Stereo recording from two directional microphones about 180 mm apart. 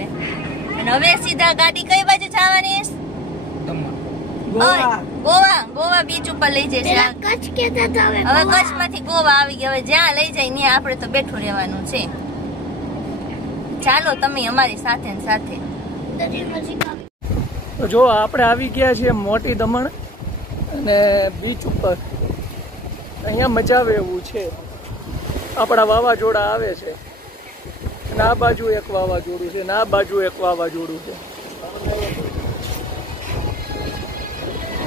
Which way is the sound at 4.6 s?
10° right (ahead or behind).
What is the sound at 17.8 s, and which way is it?
Speech, 10° left (ahead or behind).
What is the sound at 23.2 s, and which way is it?
Speech, 20° left (ahead or behind).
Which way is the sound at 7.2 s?
50° left (ahead or behind).